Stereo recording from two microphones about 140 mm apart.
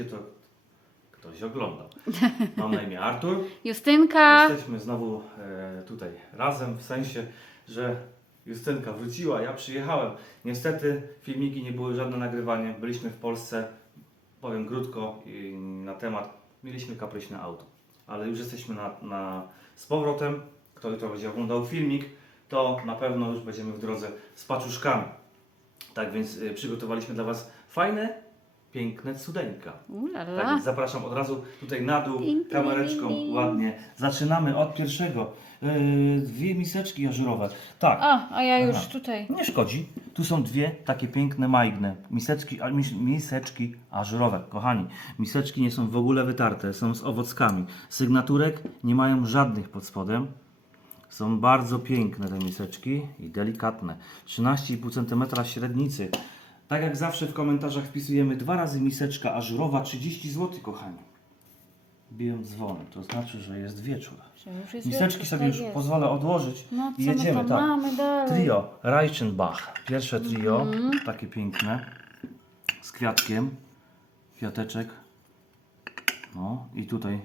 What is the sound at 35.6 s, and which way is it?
Speech, 80° left.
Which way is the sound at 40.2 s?
40° left (ahead or behind).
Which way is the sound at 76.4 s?
20° left (ahead or behind).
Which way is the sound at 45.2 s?
30° left (ahead or behind).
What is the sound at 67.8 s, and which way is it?
Speech, 25° left (ahead or behind).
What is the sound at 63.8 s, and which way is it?
Speech, 45° left (ahead or behind).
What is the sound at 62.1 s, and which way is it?
Speech, 50° left (ahead or behind).